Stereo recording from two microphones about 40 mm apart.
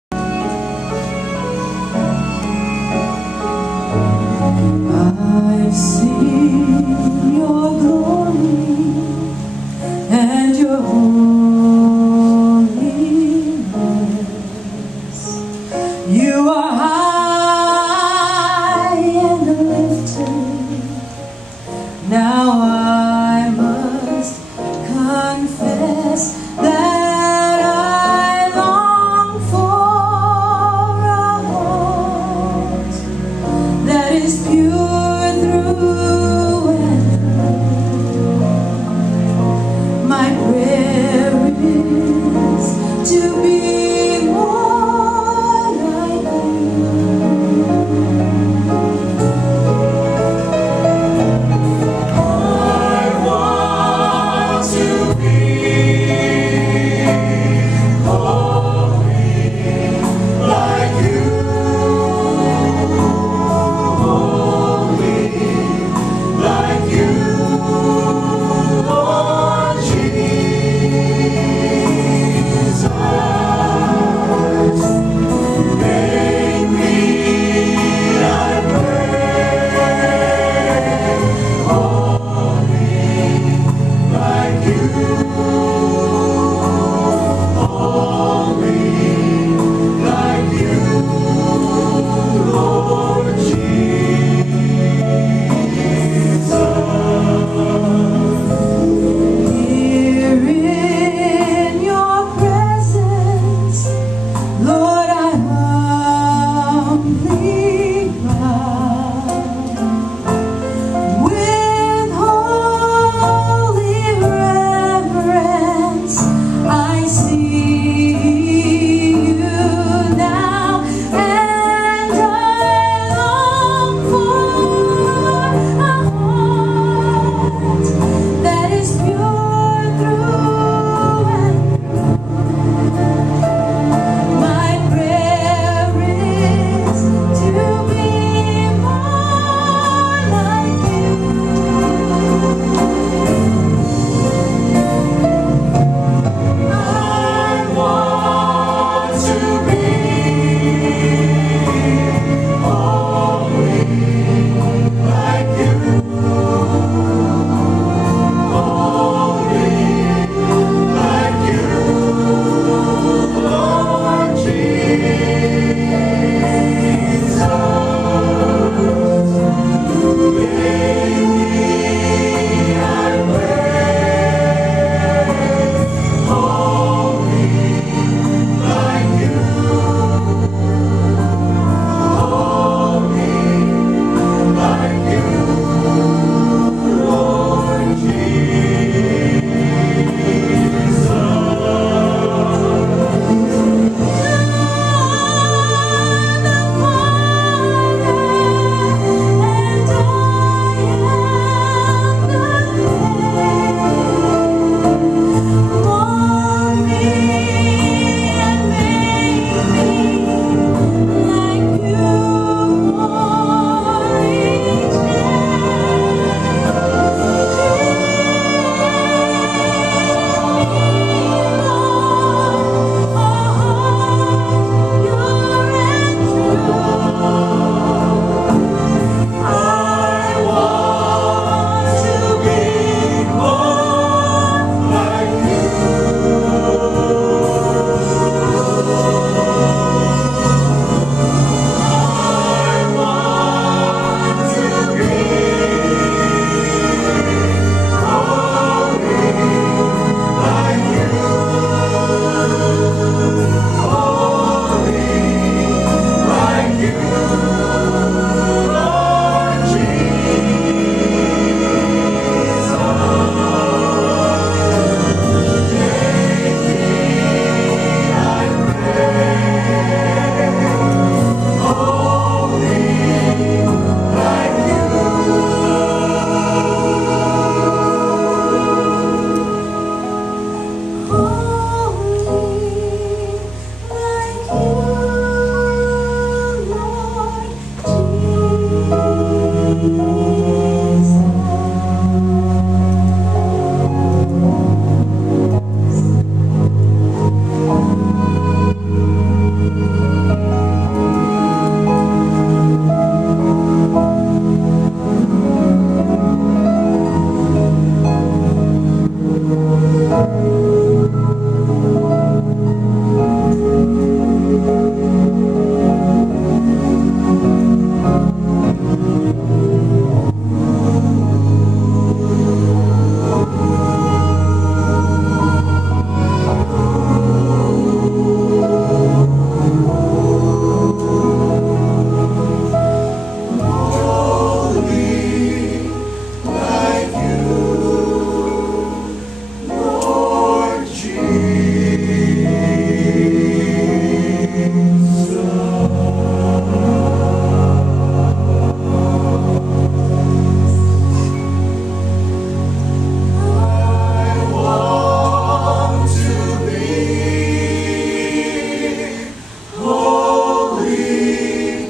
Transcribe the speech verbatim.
I've seen your glory, and your holiness. You are high and lifted. Now I must confess that I long for a heart that is pure through and through. My prayer is to be more like I want to be holy like you.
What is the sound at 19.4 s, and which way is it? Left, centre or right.
Music, centre.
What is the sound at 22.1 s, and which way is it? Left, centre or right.
Music, right.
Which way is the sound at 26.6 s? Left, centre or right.
Right.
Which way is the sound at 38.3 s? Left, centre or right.
Centre.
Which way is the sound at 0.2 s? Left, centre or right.
Right.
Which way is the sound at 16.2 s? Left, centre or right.
Right.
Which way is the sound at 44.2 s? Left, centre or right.
Centre.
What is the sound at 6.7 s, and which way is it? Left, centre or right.
Music, centre.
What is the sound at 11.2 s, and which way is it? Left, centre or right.
Singing bowl, centre.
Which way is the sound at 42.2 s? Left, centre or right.
Centre.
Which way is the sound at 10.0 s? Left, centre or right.
Centre.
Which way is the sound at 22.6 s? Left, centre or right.
Right.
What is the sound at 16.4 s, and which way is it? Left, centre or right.
Music, right.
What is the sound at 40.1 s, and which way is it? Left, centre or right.
Music, centre.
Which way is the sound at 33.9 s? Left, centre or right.
Centre.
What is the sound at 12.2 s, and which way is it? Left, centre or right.
Music, centre.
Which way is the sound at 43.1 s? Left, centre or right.
Right.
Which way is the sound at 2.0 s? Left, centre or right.
Centre.